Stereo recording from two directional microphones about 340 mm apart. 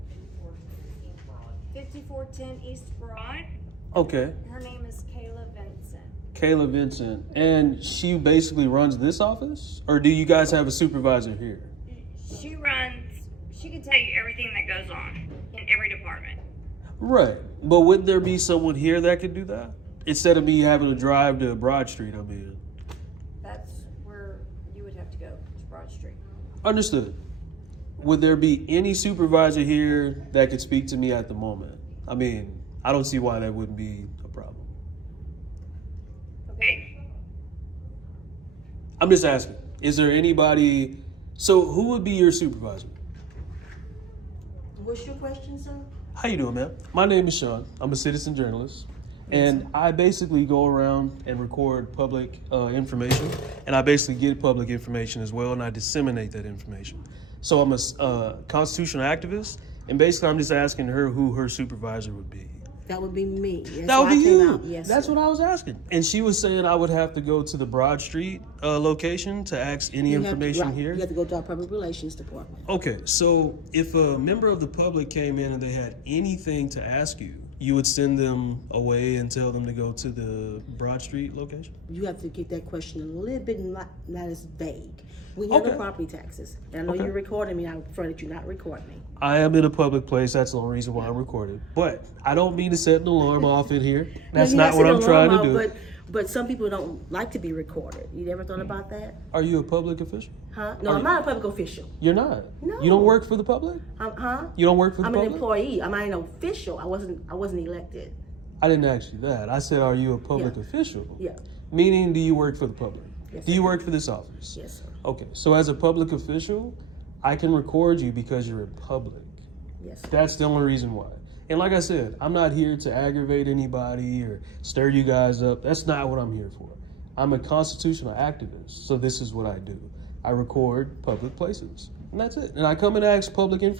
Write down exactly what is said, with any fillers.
fifty-four ten East Broad. Okay. Her name is Kayla Vincent. Kayla Vincent. And she basically runs this office? Or do you guys have a supervisor here? She runs, she can tell you everything that goes on in every department. Right. But wouldn't there be someone here that could do that? Instead of me having to drive to Broad Street, I mean. That's where you would have to go, to Broad Street. Understood. Would there be any supervisor here that could speak to me at the moment? I mean, I don't see why that wouldn't be a problem. Okay. I'm just asking, is there anybody, so who would be your supervisor? What's your question, sir? How you doing, ma'am? My name is Sean. I'm a citizen journalist. And I basically go around and record public uh, information. And I basically get public information as well, and I disseminate that information. So I'm a uh, constitutional activist, and basically I'm just asking her who her supervisor would be. That would be me. That's that would be you. Yes, That's sir. what I was asking. And she was saying I would have to go to the Broad Street uh, location to ask any you information to, right. here. You have to go to our public relations department. Okay, so if a member of the public came in and they had anything to ask you, you would send them away and tell them to go to the Broad Street location? You have to get that question a little bit not, not as vague. We have okay. the property taxes. And I know okay. you're recording me. I prefer that you not record me. I am in a public place. That's the only reason why I'm recorded. But I don't mean to set an alarm off in here. That's no, not, not what I'm trying to do. But, but some people don't like to be recorded. You never thought about that? Are you a public official? Huh? No, Are I'm you? not a public official. You're not? No. You don't work for the public? Um, huh? You don't work for the I'm public? I'm an employee. I'm not an official. I wasn't, I wasn't elected. I didn't ask you that. I said, are you a public yeah. official? Yeah. Meaning, do you work for the public? Yes, do you sir. work for this office? Yes, sir. Okay, so as a public official, I can record you because you're in public. Yes, sir. That's the only reason why. And like I said, I'm not here to aggravate anybody or stir you guys up. That's not what I'm here for. I'm a constitutional activist, so this is what I do. I record public places, and that's it. And I come and ask public information.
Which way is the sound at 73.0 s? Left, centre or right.
Left.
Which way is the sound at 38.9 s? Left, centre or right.
Centre.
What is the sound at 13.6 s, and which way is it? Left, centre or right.
A woman's voice, centre.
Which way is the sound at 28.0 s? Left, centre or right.
Centre.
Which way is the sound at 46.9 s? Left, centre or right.
Centre.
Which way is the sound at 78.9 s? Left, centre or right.
Left.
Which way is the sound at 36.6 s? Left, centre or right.
Centre.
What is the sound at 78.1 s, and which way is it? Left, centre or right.
A man's voice, centre.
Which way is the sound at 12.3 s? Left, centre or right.
Centre.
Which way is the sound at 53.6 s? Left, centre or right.
Centre.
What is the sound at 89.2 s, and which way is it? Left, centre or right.
Speech, centre.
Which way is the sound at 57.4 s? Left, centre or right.
Centre.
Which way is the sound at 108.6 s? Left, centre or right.
Centre.